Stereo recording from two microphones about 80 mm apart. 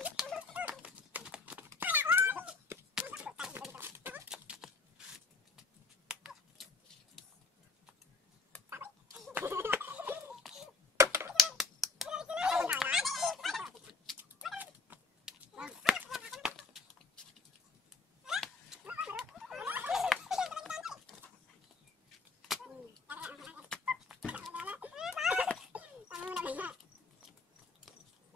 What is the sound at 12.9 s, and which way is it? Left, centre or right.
Fowl, centre.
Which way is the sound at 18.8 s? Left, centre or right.
Centre.